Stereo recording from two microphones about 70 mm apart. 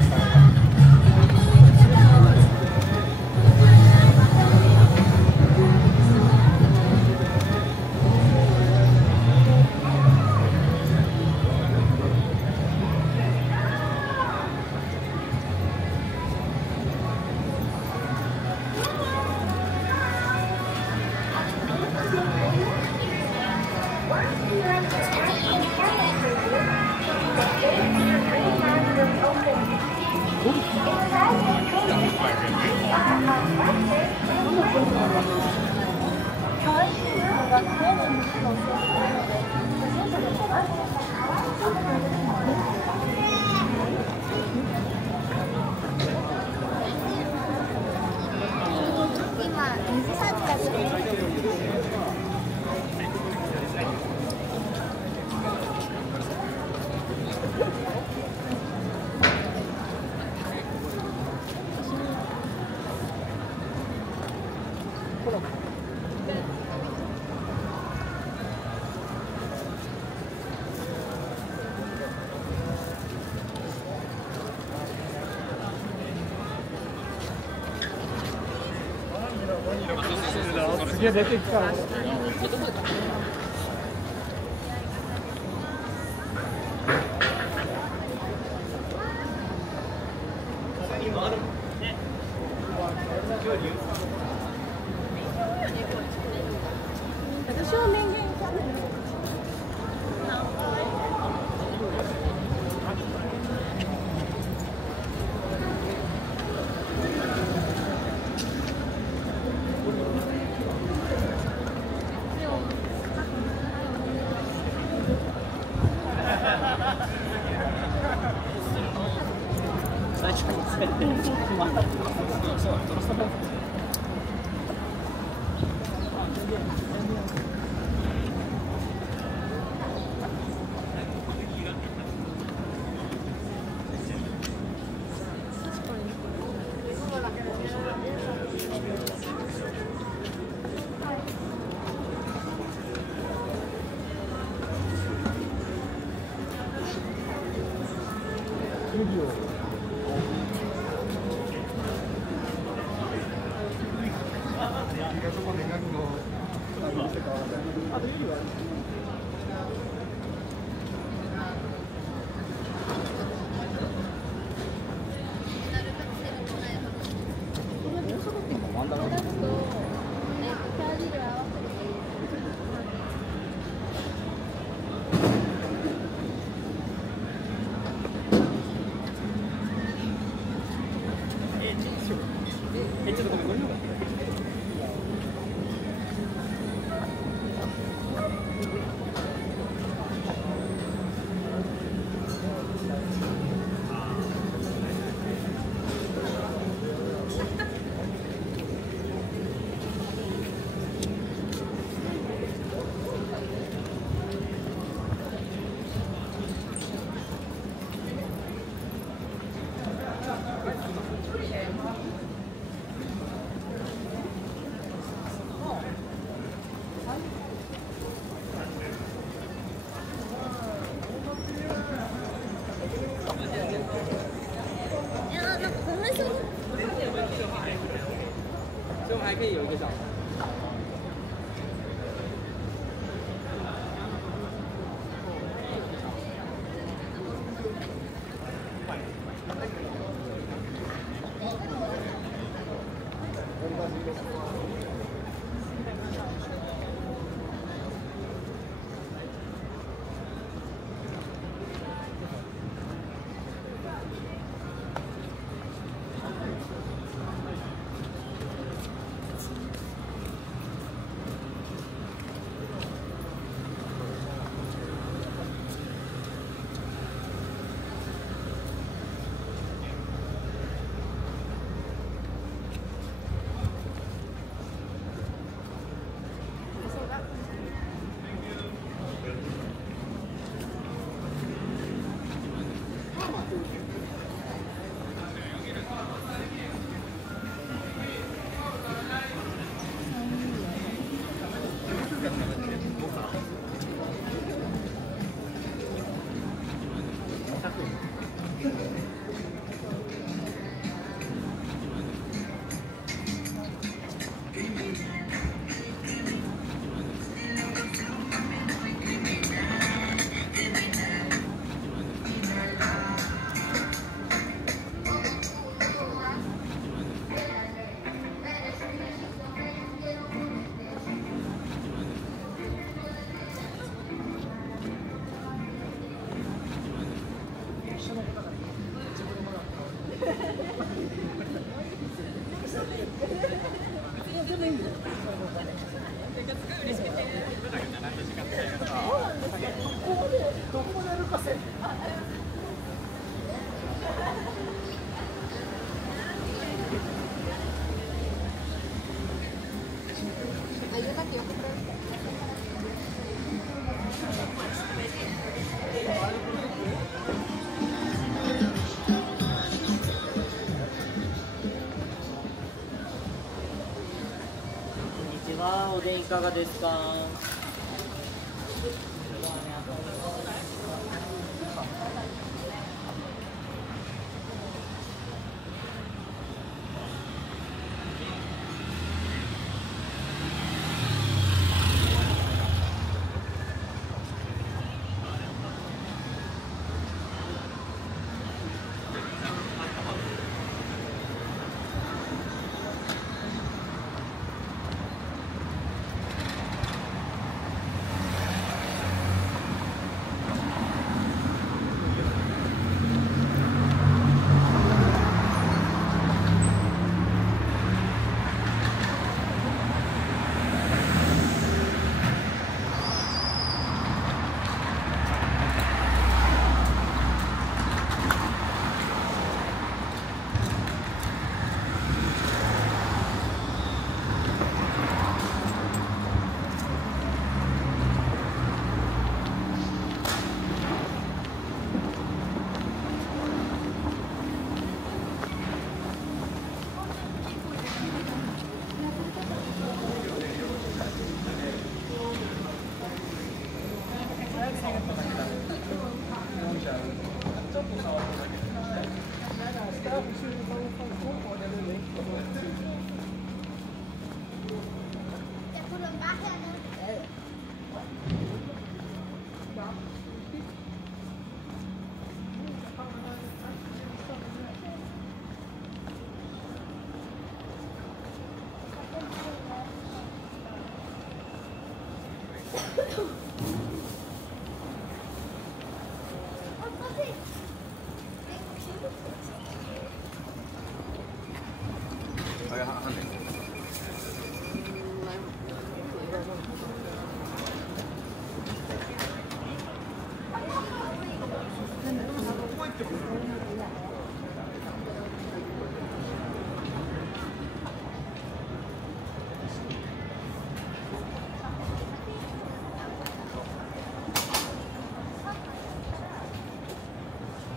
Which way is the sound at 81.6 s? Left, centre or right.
Centre.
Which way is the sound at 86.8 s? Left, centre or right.
Left.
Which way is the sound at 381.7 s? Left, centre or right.
Right.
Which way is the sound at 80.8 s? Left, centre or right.
Centre.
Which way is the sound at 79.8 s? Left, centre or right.
Centre.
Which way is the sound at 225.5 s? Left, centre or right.
Right.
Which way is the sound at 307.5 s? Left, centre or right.
Right.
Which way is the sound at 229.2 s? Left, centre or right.
Left.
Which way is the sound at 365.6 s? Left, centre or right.
Left.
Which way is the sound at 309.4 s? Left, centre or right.
Right.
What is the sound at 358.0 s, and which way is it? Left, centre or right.
Music, centre.